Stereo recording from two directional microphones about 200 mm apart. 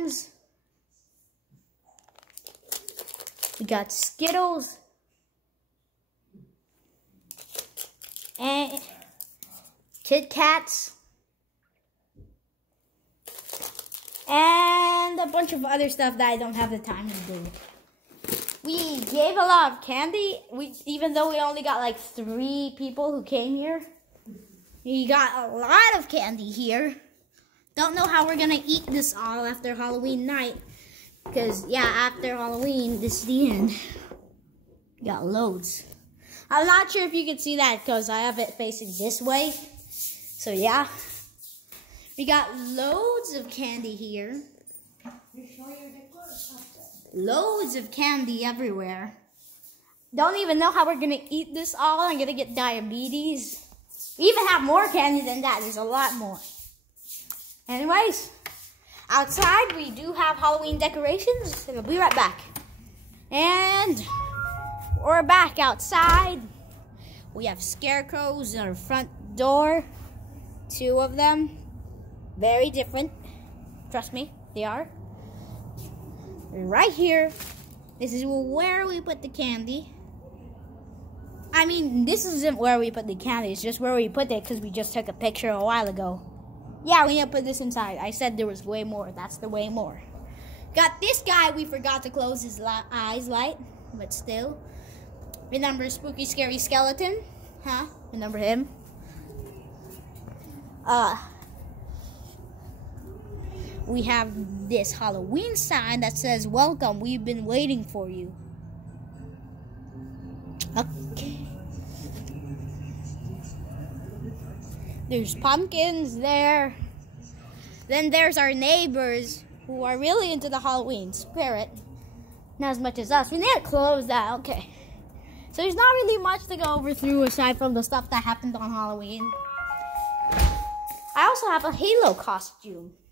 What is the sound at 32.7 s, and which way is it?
A child's voice, 20° right (ahead or behind).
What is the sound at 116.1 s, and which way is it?
A woman's voice, 45° right (ahead or behind).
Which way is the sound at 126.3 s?
5° left (ahead or behind).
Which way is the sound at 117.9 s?
45° right (ahead or behind).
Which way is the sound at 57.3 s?
10° right (ahead or behind).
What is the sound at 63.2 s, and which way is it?
A woman's voice, 10° right (ahead or behind).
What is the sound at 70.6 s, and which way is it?
A woman's voice, 45° left (ahead or behind).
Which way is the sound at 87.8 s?
Centre (ahead or behind).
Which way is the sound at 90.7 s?
40° right (ahead or behind).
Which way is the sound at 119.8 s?
40° right (ahead or behind).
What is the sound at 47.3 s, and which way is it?
A woman's voice, 60° right (ahead or behind).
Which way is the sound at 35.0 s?
35° right (ahead or behind).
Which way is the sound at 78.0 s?
40° right (ahead or behind).